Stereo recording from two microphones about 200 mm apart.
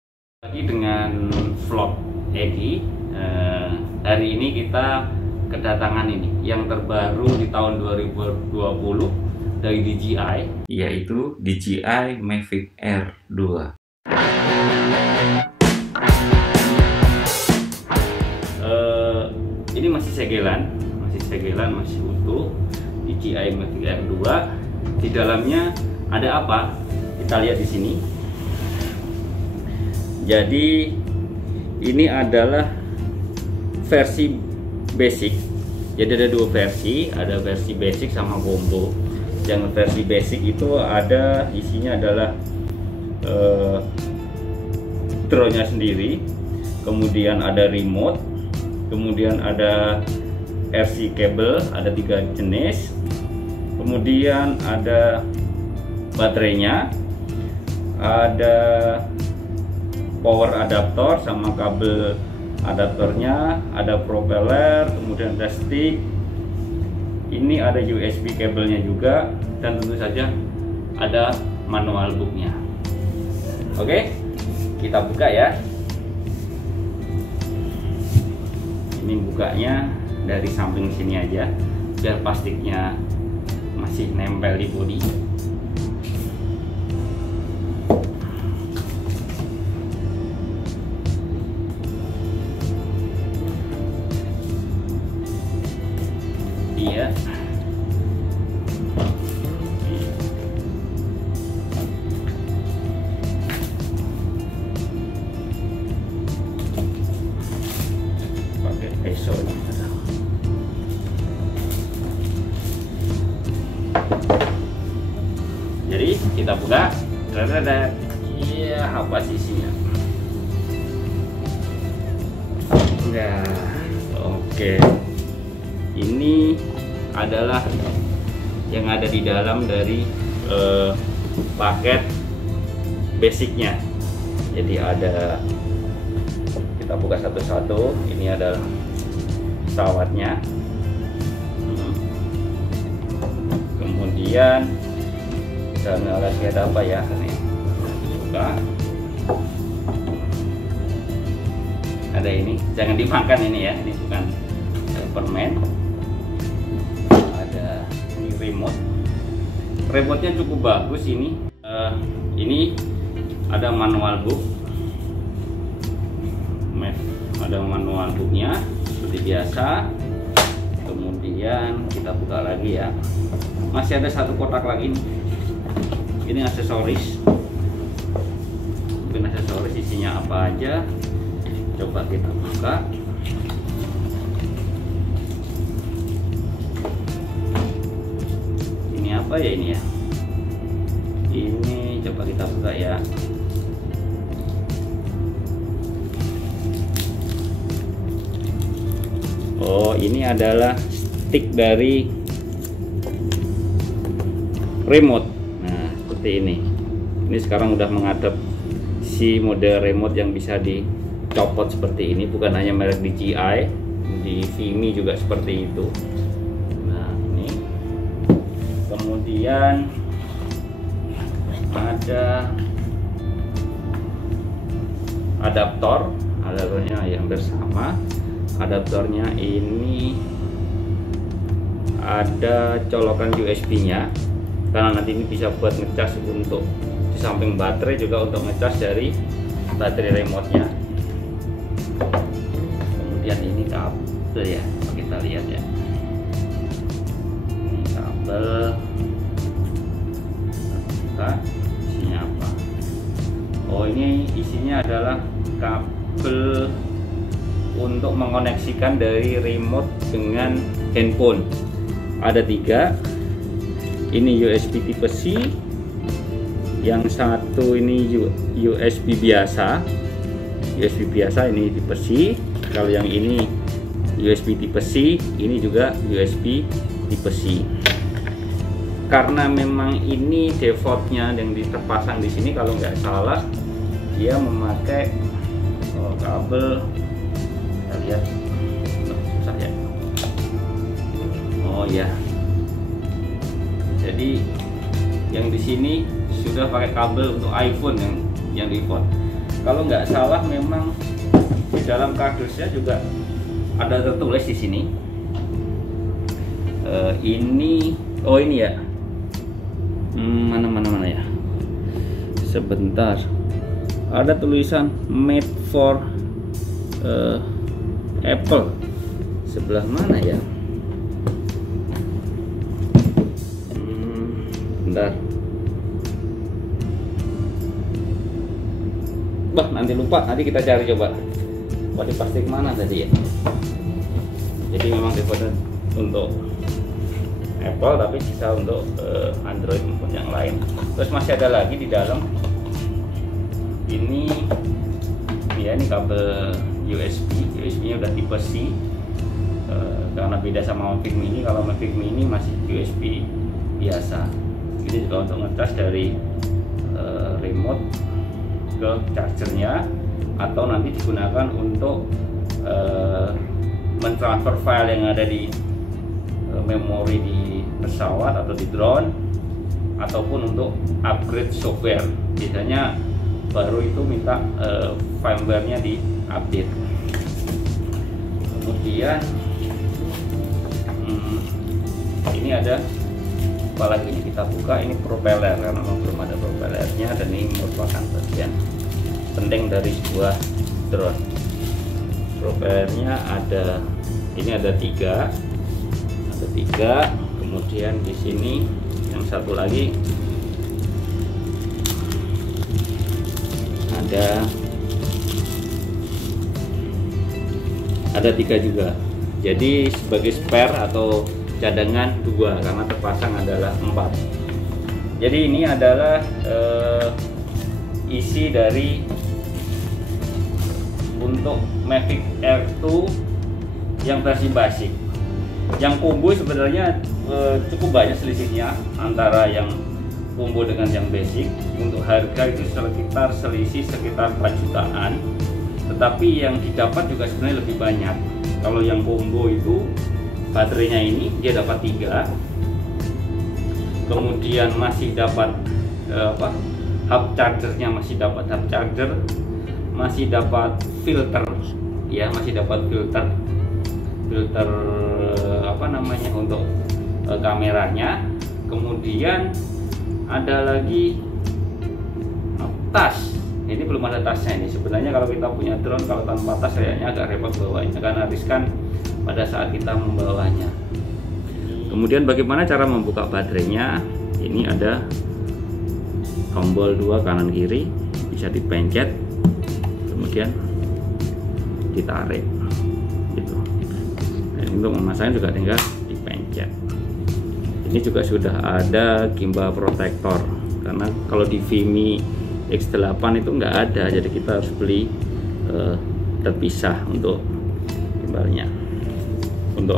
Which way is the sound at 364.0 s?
Centre (ahead or behind).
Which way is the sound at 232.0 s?
Centre (ahead or behind).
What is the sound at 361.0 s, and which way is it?
Speech, centre (ahead or behind).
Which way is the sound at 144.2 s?
Centre (ahead or behind).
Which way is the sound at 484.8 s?
5° right (ahead or behind).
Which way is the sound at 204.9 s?
Centre (ahead or behind).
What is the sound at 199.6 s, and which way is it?
Speech, 5° left (ahead or behind).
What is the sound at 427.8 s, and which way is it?
Speech, centre (ahead or behind).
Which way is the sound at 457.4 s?
Centre (ahead or behind).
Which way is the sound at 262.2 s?
Centre (ahead or behind).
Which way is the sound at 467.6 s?
Centre (ahead or behind).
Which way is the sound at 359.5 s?
Centre (ahead or behind).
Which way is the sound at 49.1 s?
Centre (ahead or behind).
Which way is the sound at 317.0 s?
25° right (ahead or behind).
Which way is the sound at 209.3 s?
Centre (ahead or behind).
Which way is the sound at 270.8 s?
Centre (ahead or behind).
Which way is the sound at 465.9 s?
Centre (ahead or behind).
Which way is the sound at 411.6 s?
Centre (ahead or behind).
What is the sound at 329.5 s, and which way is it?
A man's voice, centre (ahead or behind).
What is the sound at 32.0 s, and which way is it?
Speech, 10° right (ahead or behind).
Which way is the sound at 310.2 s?
25° right (ahead or behind).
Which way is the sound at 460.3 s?
Centre (ahead or behind).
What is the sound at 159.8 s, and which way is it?
Speech, centre (ahead or behind).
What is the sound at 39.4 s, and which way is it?
Speech, 5° right (ahead or behind).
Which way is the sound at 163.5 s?
Centre (ahead or behind).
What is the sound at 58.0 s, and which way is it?
Speech, centre (ahead or behind).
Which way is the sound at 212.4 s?
Centre (ahead or behind).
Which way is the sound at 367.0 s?
Centre (ahead or behind).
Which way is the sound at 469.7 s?
Centre (ahead or behind).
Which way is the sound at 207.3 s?
Centre (ahead or behind).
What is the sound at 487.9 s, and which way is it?
Speech, 10° right (ahead or behind).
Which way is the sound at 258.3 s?
Centre (ahead or behind).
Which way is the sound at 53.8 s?
Centre (ahead or behind).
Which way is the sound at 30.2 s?
10° right (ahead or behind).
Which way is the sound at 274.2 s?
Centre (ahead or behind).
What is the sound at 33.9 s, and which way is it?
Speech, 5° right (ahead or behind).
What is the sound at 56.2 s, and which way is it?
Speech, 5° right (ahead or behind).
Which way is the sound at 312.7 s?
25° right (ahead or behind).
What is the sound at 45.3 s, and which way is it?
Speech, centre (ahead or behind).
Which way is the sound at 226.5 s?
Centre (ahead or behind).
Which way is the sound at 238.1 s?
Centre (ahead or behind).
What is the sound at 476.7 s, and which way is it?
Speech, 5° right (ahead or behind).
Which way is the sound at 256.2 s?
Centre (ahead or behind).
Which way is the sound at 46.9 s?
Centre (ahead or behind).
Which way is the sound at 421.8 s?
Centre (ahead or behind).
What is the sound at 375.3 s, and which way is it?
Speech, centre (ahead or behind).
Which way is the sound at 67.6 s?
5° right (ahead or behind).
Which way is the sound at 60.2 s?
Centre (ahead or behind).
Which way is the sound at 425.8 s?
Centre (ahead or behind).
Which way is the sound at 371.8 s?
Centre (ahead or behind).